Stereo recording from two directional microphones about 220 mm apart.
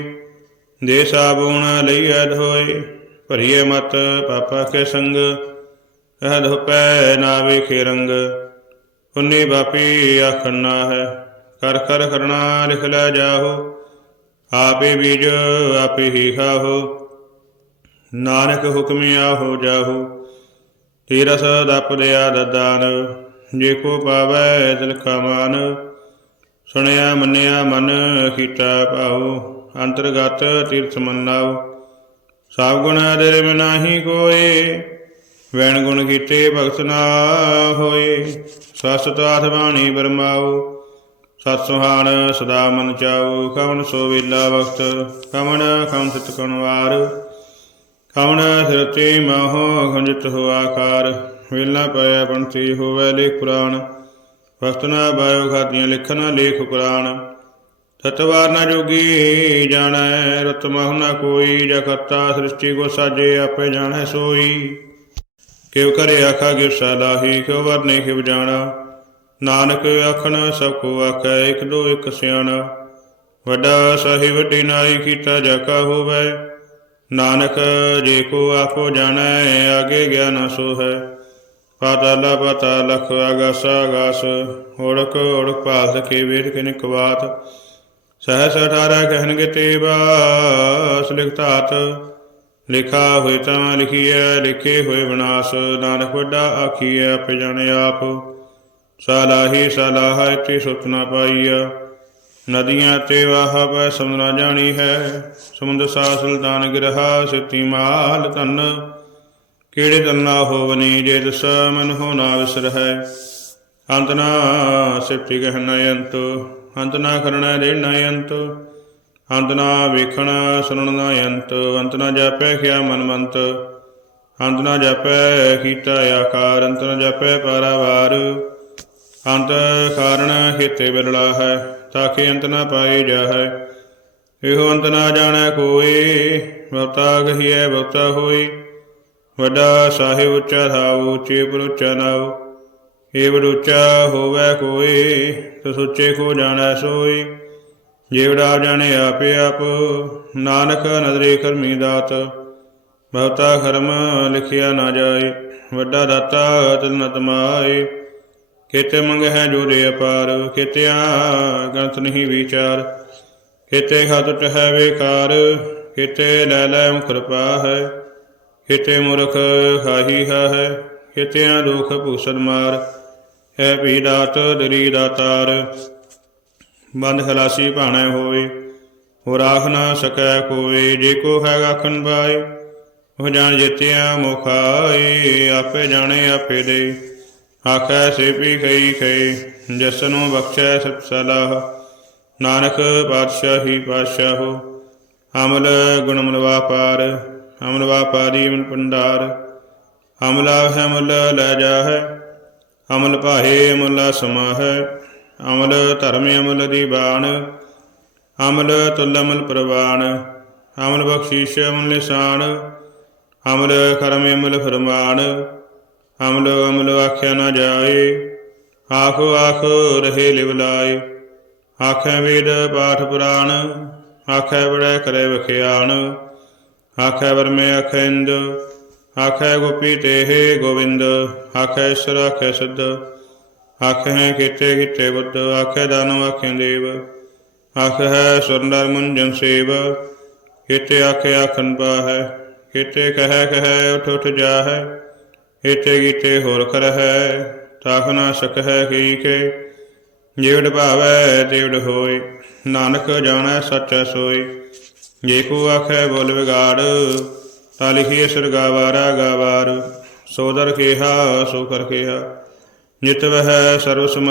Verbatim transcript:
ਦੇ ਸਾਬੂਣ ਲਈਐ ਧੋਏ, ਭਰੀਏ ਮਤ ਪਾਪਾ ਕੇ ਸੰਗ, ਇਹ ਧੋਪੈ ਨਾ ਵੇਖੇ ਰੰਗ। ਪੁੰਨੀ ਬਾਪੀ ਆਖਣ ਨਾ ਹੈ, ਕਰ ਕਰ ਕਰਣਾ ਲਿਖ ਲੈ ਜਾਹੋ, ਆਪੇ ਬੀਜ ਆਪੇ ਹੀ ਖਾਹੋ, ਨਾਨਕ ਹੁਕਮਿ ਆਹੋ ਜਾਹੋ। ਤੀਰਸ ਦਪ ਦਿਆ ਦਦਾਨ, ਜੇ ਕੋ ਪਾਵੈ ਤਿਲਕਾ ਮਾਨ। ਸੁਣਿਆ ਮੰਨਿਆ ਮਨ ਕੀਤਾ ਭਾਉ, ਅੰਤਰਗਤ ਤੀਰਥ ਮੰਨਾਉ। ਸਭ ਗੁਣ ਦਿਲ ਮੈਂ ਨਾਹੀ ਕੋਏ, ਵੈਣ ਗੁਣ ਕੀਤੇ ਭਗਤ ਨਾ ਹੋਏ। ਸਤ ਆਠ ਬਾਣੀ ਬਰਮਾਉ, ਸਤ ਸੁਹਾਣ ਸਦਾ ਮਨ ਚਾਉ। ਕਵਣ ਸੋ ਵੇਲਾ ਵਕਤ, ਕਵਣ ਕਵਣ ਸਿਤ ਕਣਵਾਰ। ਕਵਣ ਸਿਰਤੀ ਮਾਹੋ ਖੰਜਿਤ ਹੋ ਆਕਾਰ। ਵੇਲਾ ਪਾਇਆ ਪੰਥੀ ਹੋਵੈ ਲੇਖ ਪੁਰਾਣ, ਵਕਤ ਨਾ ਬਾਇਓ ਖਾਦੀਆਂ ਲਿਖਣ ਲੇਖ ਕੁਰਾਨ। ਸਤਵਾਰ ਨਾ ਜੋਗੀ ਜਾਣੈ, ਰਤ ਮਹੁ ਨਾ ਕੋਈ। ਜਾ ਕਰਤਾ ਸ੍ਰਿਸ਼ਟੀ ਕੋ ਸਾਜੇ, ਆਪੇ ਜਾਣੈ ਸੋਈ। ਕਿਉ ਕਰੇ ਆਖਾ ਗਿਰ ਸਾਲਾਹੀ, ਕਿਉ ਵਰਨੇ ਕਿਵ ਜਾਣਾ। ਨਾਨਕ ਆਖਣ ਸਭ ਕੋ ਆਖੈ, ਇਕ ਦੋ ਇਕ ਸਿਆਣਾ। ਵੱਡਾ ਸਾਹੀ ਵੱਡੀ ਨਾਈ, ਕੀਤਾ ਜਾ ਕਾ ਹੋਵੈ। ਨਾਨਕ ਜੇ ਕੋ ਆਪੋ ਜਾਣੈ, ਆਗੇ ਗਿਆ ਨਾ ਸੋ ਹੈ। ਪਾਤਾਲਾ ਪਾਤਾਲ ਲਖ ਆਗਾਸਾ ਆਗਾਸ, ਓੜਕ ਓੜਕ ਭਾਲ ਸਕੇ ਵੇਦ ਕਿਨਿਕ ਬਾਤ। ਸਹਸ ਅਠਾਰਹ ਕਹਿਣਗੇ ਤੇ ਬਾਸ, ਲਿਖ ਧਾਤ ਲਿਖਾ ਹੋਏ ਤਾਂ ਲਿਖੀਐ, ਲਿਖੇ ਹੋਏ ਵਿਨਾਸ਼। ਨਾਨਕ ਵੱਡਾ ਆਖੀਐ, ਆਪੇ ਜਾਣੇ ਆਪ। ਸਾਲਾਹੀ ਸਾਲਾਹ ਇਤੀ ਸੁਤ ਨਾ ਪਾਈਆ, ਨਦੀਆਂ ਤੇ ਵਾਹਾ ਪੈ ਸਮਝ ਨਾ ਜਾਣੀ ਹੈ। ਸਮੁੰਦਰ ਸਾਸਲ ਦਾਨ ਗਿਰਹਾ, ਸਿੱਤੀ ਮਾਲ ਧਨ। ਕਿਹੜੇ ਤਨ ਨਾ ਹੋਵਨੀ, ਜੇ ਦਸ ਮਨ ਹੋ ਨਾ ਵਿਸਰ ਹੈ। ਅੰਤ ਨਾ ਸਿਫਤੀ ਕਹਿਣਾ ਅੰਤ, ਅੰਤ ਨਾ ਕਰਨਾ ਦੇਣਾ ਅੰਤ। ਅੰਤ ਨਾ ਵੇਖਣਾ ਸੁਣਨ ਨਾ ਅੰਤ, ਅੰਤ ਨਾ ਜਾਪੈ ਖਿਆ ਮਨ ਮੰਤ। ਅੰਤ ਨਾ ਜਾਪੈ ਕੀਤਾ ਆਕਾਰ, ਅੰਤ ਨਾ ਜਾਪੈ ਪਾਰਾਵਾਰ। ਅੰਤ ਕਾਰਣ ਖੇਤੇ ਬਿਰਲਾ ਹੈ, ਤਾਕੇ ਅੰਤ ਨਾ ਪਾਏ ਜਾਹੈ। ਇਹੋ ਅੰਤ ਨਾ ਜਾਣੈ ਕੋਈ, ਬਹੁਤਾ ਕਹੀਐ ਬਹੁਤਾ ਹੋਈ। ਵੱਡਾ ਸਾਹਿਬ ਉੱਚਾ ਥਾਉ, ਉੱਚੇ ਪਰ ਉੱਚਾ ਨਾਉ। ਏਵਡ ਉੱਚਾ ਹੋਵੈ ਕੋਈ, ਤਿਸ ਉੱਚੇ ਕੋ ਜਾਣੈ ਸੋਈ। ਜੇਵਡ ਆਪ ਜਾਣੇ ਆਪੇ ਆਪ, ਨਾਨਕ ਨਦਰੇ ਕਰਮੀ ਦਾਤ। ਬਹੁਤਾ ਕਰਮ ਲਿਖਿਆ ਨਾ ਜਾਏ, ਵੱਡਾ ਦਾਤਾ ਤਿਲ ਨ ਤਮਾਏ। ਕੇਤੇ ਮੰਗ ਹੈ ਜੋਰੇ ਅਪਾਰ, ਕੇਤਿਆ ਗੰਤ ਨਹੀਂ ਵਿਚਾਰ। ਕੇਤੇ ਖਾਤੁਟ ਹੈ ਬੇਕਾਰ, ਕੇਤੇ ਲੈ ਲੈ ਮੁਖ ਰਪਾ ਹੈ। ਕੇਤੇ ਮੂਰਖ ਖਾਹੀ ਹੈ, ਕੇਤਿਆਂ ਦੁਖ ਭੂਸਨ ਮਾਰ। ਹੈ ਭੀ ਦਾਤ ਦਰੀ ਦਾਤਾਰ, ਬੰਦ ਖਲਾਸੀ ਭਾਣੈ ਹੋਏ। ਹੋ ਰਾਖ ਨਾ ਸਕੈ ਕੋਏ, ਜੇ ਕੋ ਹੈ ਆਖਣ ਪਾਏ। ਉਹ ਜਾਣ ਜਿਤਿਆ ਮੁਖਾਏ, ਆਪੇ ਜਾਣੇ ਆਪੇ ਦੇ। ਆਖੈ ਸੇ ਪੀ ਕਈ ਕਈ, ਜਿਸ ਨੂੰ ਬਖਸ਼ੈ ਸਤ ਸਲਾਹ। ਨਾਨਕ ਪਾਤਸ਼ਾਹੀ ਪਾਤਸ਼ਾਹੋ, ਅਮਲ ਗੁਣਮਲ ਵਾਪਾਰ। ਅਮਲ ਵਾਪਾਰੀ ਅਮਲ ਭੰਡਾਰ, ਅਮਲਾ ਹੈ ਮੁੱਲ ਲੈ ਜਾਹੈ। ਅਮਲ ਭਾਹੇ ਅਮੁੱਲਾ ਸਮਾ ਹੈ, ਅਮਲ ਧਰਮ ਅਮਲ ਦੀ ਬਾਣ। ਅਮਲ ਤੁਲ ਅਮਲ ਪ੍ਰਵਾਨ, ਅਮਲ ਬਖਸ਼ੀਸ਼ ਅਮਲ ਨਿਸ਼ਾਨ। ਅਮਲ ਕਰਮ ਅਮਲ ਫਰਮਾਨ, ਅਮਲ ਅਮਲ ਆਖਿਆ ਨਾ ਜਾਏ। ਆਖੋ ਆਖੋ ਰਹੇ ਲਿਵ ਲਾਏ, ਆਖੈ ਵੇਦ ਪਾਠ ਪੁਰਾਣ। ਆਖੈ ਬੜੈ ਕਰੇ ਵਖਿਆਣ, ਆਖੈ ਵਰਮੇ ਆਖੈ ਇੰਦ। ਆਖੈ ਗੋਪੀ ਤੇਹੇ ਗੋਵਿੰਦ, ਆਖੈ ਈਸ਼ਰ ਆਖੈ ਸਿੱਧ। ਆਖੈ ਕੀਤੇ ਕੀਤੇ ਬੁੱਧ, ਆਖੈ ਦਾਨਵ ਆਖੈ ਦੇਵ। ਆਖੈ ਸੁਰਨਰ ਮੁੰਜਨ ਸੇਵ, ਕੀਤੇ ਆਖੈ ਆਖਣ ਪਾਹੈ। ਕੀਤੇ ਕਹਿ ਕਹਿ ਉਠ ਉਠ ਜਾਹੈ, ਕੀਤੇ ਕੀਤੇ ਹੋਰ ਕਰਹਿ। ਤਾਖ ਨਾ ਸਕਹਿ ਕਈ ਕੇ, ਜੇਵਡ ਭਾਵੈ ਤੇਵਡ ਹੋਇ। ਨਾਨਕ ਜਾਣੈ ਸੱਚਾ ਸੋਇ, ਜੇ ਕੋ ਆਖੈ ਬੋਲ ਵਿਗਾੜ। ਤਾ ਲਿਖੀਏ ਸਿਰ ਗਾਵਾਰਾ ਗਾਵਾਰ, ਸੋ ਦਰ ਕੇਹਾ ਸੋ ਕਰ ਕੇਹਾ। ਨਿਤ ਵਹਿ ਸਰਵ ਸਮ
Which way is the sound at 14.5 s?
15° right (ahead or behind).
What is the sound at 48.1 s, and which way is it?
Mantra, 15° right (ahead or behind).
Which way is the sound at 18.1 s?
15° right (ahead or behind).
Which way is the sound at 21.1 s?
15° right (ahead or behind).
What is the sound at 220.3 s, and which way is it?
Mantra, 15° right (ahead or behind).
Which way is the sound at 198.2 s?
15° right (ahead or behind).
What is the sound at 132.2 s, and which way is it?
Mantra, 15° right (ahead or behind).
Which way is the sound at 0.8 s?
15° right (ahead or behind).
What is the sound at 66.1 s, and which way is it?
Mantra, 15° right (ahead or behind).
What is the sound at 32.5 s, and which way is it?
Mantra, 15° right (ahead or behind).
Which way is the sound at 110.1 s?
15° right (ahead or behind).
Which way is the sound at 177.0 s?
15° right (ahead or behind).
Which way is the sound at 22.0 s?
15° right (ahead or behind).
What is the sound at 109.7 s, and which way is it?
A man's voice, 15° right (ahead or behind).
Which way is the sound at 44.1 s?
15° right (ahead or behind).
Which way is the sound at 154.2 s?
15° right (ahead or behind).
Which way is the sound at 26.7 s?
15° right (ahead or behind).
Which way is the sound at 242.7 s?
15° right (ahead or behind).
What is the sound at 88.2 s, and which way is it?
Mantra, 15° right (ahead or behind).